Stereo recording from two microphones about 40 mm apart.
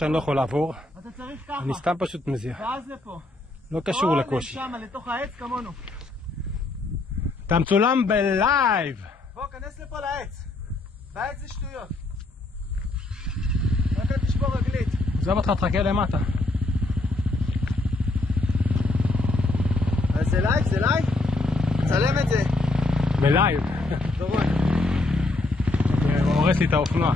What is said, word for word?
אני לא יכול לעבור. אתה צריך ככה. אני סתם פשוט מזיע. ואז לפה. לא קשור לקושי. או נשמה, לתוך העץ כמונו. אתה מצולם בלייב. בוא, כנס לפה לעץ. בעץ זה שטויות. רק אל תשבור רגלית. עזוב אותך, תחכה למטה. אז זה לייב, זה לייב? צלם את זה. בלייב. דורון. הורס לי את האופנוע.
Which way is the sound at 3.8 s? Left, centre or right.
Centre.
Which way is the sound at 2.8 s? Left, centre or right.
Right.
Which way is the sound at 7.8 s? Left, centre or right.
Right.